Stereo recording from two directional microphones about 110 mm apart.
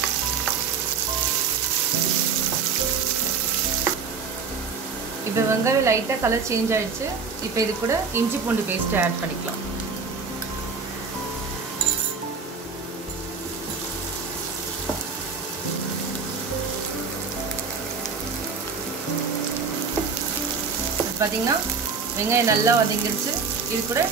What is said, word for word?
இப்போ வெங்காயம் லைட்டாக கலர் சேஞ்ச் ஆகிடுச்சு. இப்போ இது கூட இஞ்சி பூண்டு பேஸ்ட்டு ஆட் பண்ணிக்கலாம். பார்த்தீங்கன்னா வெங்காயம் நல்லா வதங்கிடுச்சு. இது கூட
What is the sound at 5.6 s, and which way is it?
A woman's voice, 25° right (ahead or behind).